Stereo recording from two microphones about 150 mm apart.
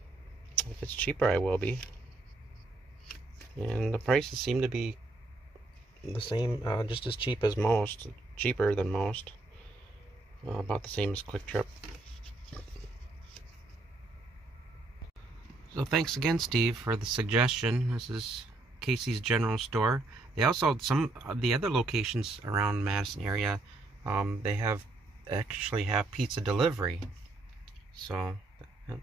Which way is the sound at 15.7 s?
5° left (ahead or behind).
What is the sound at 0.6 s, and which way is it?
Speech, 10° left (ahead or behind).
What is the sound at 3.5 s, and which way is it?
Speech, 10° left (ahead or behind).